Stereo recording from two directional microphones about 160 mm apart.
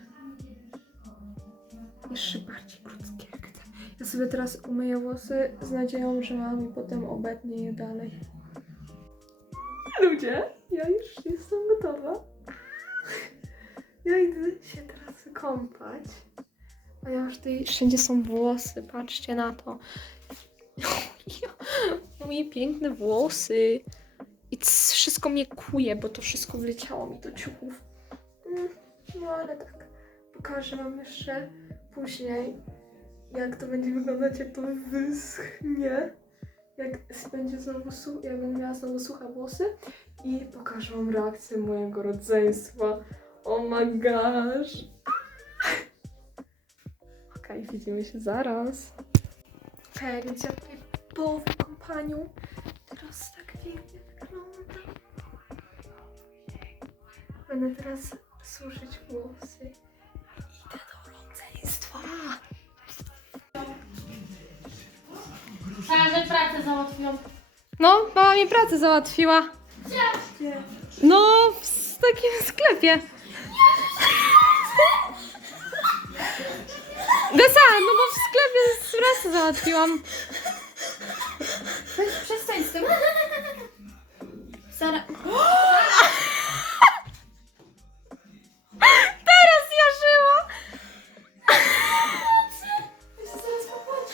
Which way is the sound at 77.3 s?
5° right (ahead or behind).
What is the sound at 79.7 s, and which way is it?
Speech, 30° right (ahead or behind).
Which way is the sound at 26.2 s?
65° right (ahead or behind).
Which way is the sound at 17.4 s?
55° right (ahead or behind).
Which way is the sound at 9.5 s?
10° right (ahead or behind).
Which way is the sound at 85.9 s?
5° right (ahead or behind).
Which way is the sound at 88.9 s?
Centre (ahead or behind).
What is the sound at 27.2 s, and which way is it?
Music, centre (ahead or behind).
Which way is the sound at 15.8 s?
10° right (ahead or behind).